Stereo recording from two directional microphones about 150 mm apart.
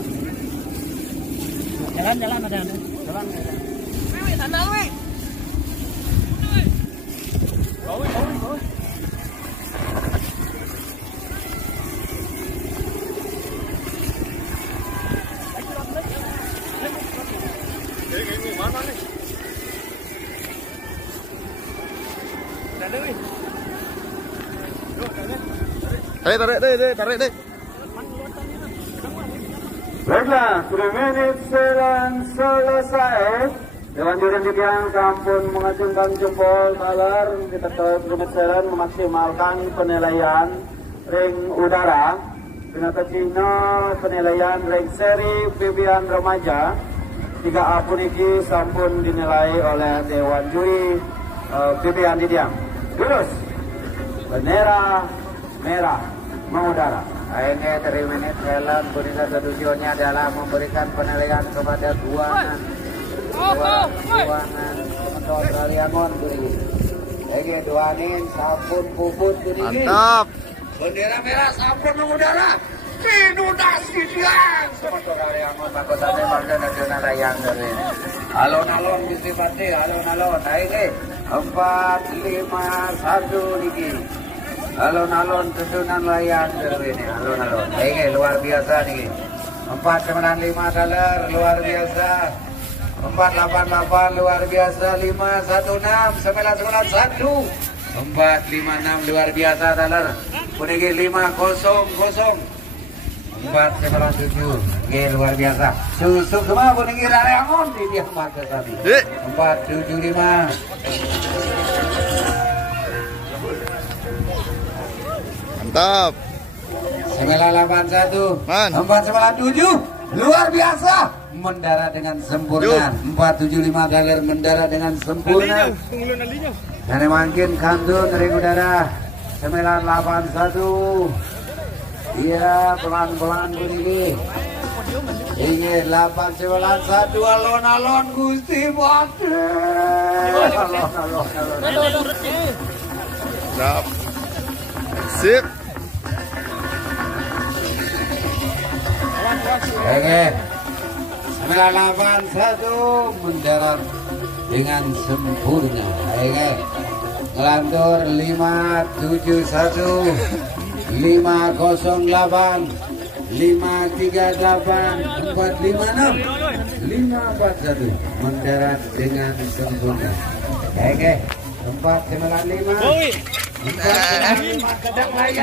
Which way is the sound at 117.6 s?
75° left (ahead or behind).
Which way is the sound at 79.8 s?
55° left (ahead or behind).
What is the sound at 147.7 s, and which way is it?
Music, 90° left.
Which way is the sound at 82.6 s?
15° right (ahead or behind).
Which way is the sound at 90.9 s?
35° left (ahead or behind).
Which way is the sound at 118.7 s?
40° left (ahead or behind).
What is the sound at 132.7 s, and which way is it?
Speech, 5° left (ahead or behind).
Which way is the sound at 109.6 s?
70° left (ahead or behind).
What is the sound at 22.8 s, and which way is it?
Speech, 20° right (ahead or behind).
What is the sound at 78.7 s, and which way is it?
A man's voice, 65° left (ahead or behind).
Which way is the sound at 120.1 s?
25° left (ahead or behind).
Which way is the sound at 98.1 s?
90° left.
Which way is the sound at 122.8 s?
30° left (ahead or behind).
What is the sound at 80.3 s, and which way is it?
Speech, 40° left (ahead or behind).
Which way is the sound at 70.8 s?
75° left (ahead or behind).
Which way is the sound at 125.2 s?
90° left.